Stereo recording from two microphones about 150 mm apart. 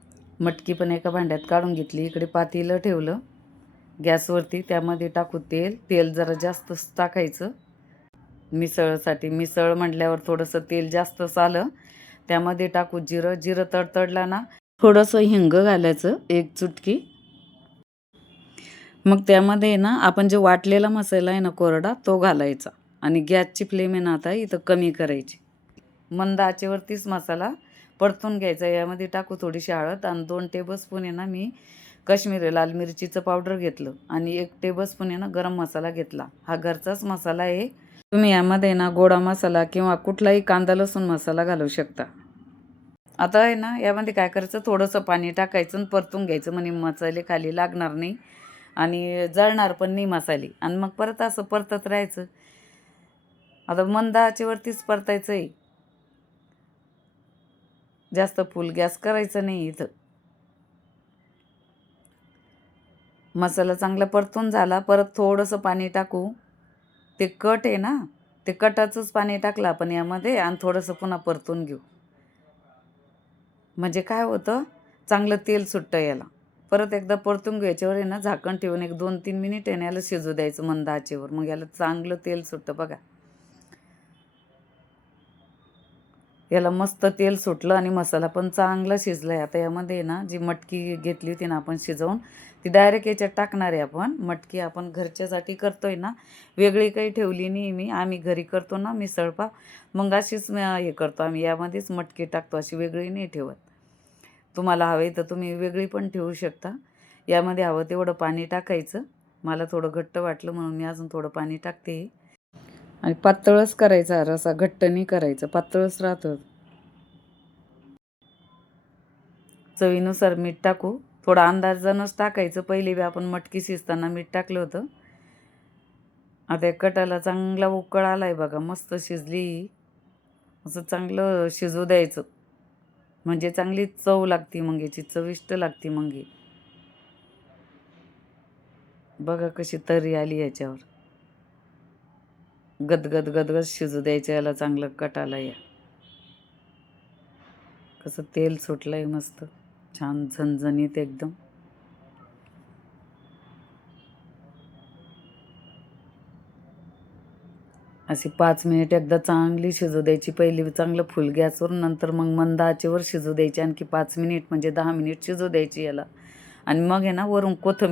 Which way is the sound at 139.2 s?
5° left (ahead or behind).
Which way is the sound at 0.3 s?
15° left (ahead or behind).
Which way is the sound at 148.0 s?
10° left (ahead or behind).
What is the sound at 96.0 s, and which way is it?
Speech, 5° left (ahead or behind).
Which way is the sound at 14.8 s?
Centre (ahead or behind).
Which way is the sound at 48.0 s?
10° left (ahead or behind).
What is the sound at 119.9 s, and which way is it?
Speech, 10° left (ahead or behind).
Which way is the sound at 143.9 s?
5° left (ahead or behind).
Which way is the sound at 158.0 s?
10° left (ahead or behind).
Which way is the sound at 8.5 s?
10° left (ahead or behind).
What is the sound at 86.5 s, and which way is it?
Speech, 10° left (ahead or behind).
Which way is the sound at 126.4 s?
10° left (ahead or behind).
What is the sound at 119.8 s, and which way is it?
Speech, 10° left (ahead or behind).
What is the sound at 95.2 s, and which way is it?
Speech, 30° left (ahead or behind).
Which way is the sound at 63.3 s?
15° left (ahead or behind).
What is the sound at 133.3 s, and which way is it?
Speech, 10° left (ahead or behind).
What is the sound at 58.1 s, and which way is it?
A woman's voice, 15° left (ahead or behind).